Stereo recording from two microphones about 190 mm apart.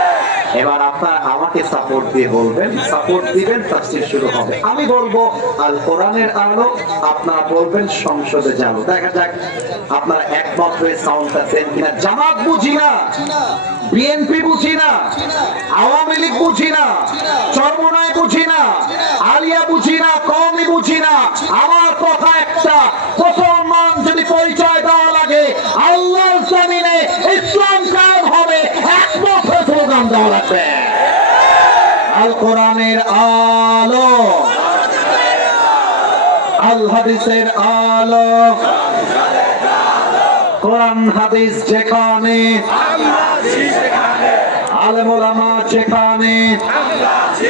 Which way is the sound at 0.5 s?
35° right (ahead or behind).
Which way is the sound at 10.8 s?
40° right (ahead or behind).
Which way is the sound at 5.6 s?
40° right (ahead or behind).